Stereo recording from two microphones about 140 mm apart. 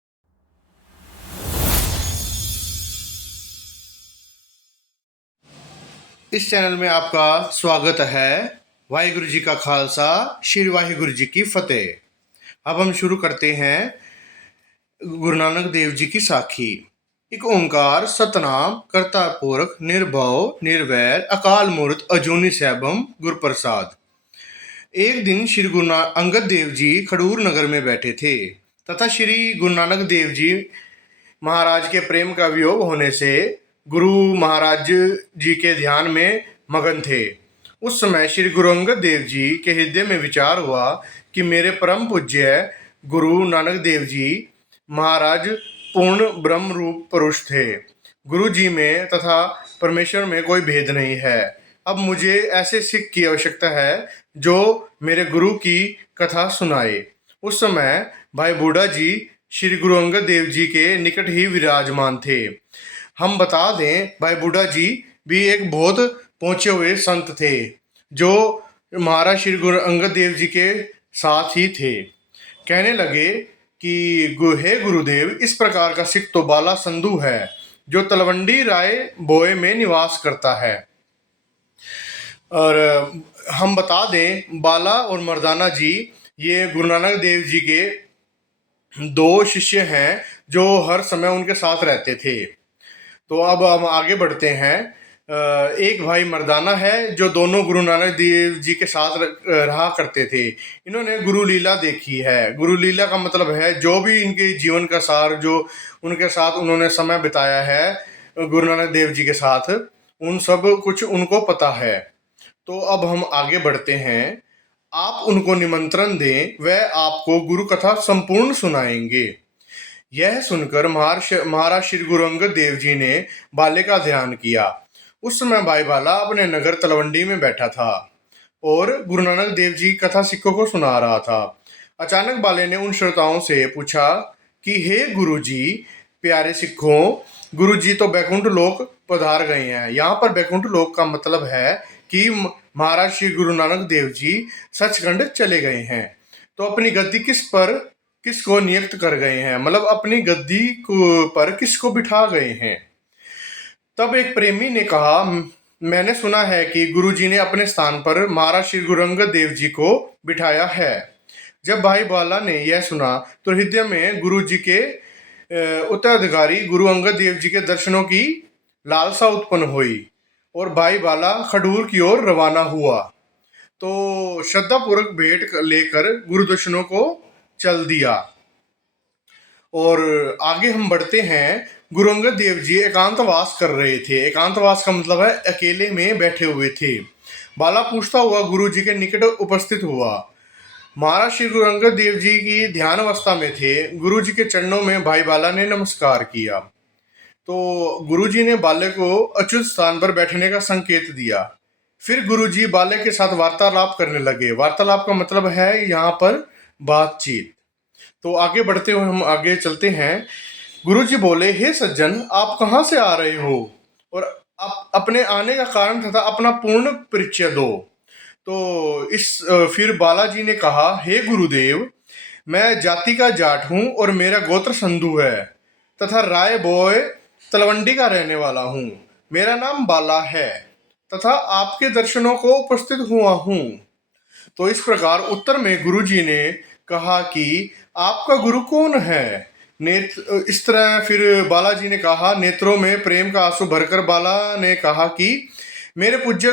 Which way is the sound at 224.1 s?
15° left (ahead or behind).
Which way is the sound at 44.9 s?
15° left (ahead or behind).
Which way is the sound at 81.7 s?
15° left (ahead or behind).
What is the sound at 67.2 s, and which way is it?
Speech, 15° left (ahead or behind).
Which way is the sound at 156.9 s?
15° left (ahead or behind).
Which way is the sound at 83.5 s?
15° left (ahead or behind).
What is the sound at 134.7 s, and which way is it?
A man's voice, 15° left (ahead or behind).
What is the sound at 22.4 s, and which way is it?
A man's voice, 10° left (ahead or behind).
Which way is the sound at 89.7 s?
20° left (ahead or behind).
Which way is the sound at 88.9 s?
15° left (ahead or behind).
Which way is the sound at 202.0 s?
15° left (ahead or behind).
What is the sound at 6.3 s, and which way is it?
Speech, 20° left (ahead or behind).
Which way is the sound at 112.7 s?
20° left (ahead or behind).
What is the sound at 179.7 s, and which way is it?
A man's voice, 15° left (ahead or behind).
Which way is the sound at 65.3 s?
Centre (ahead or behind).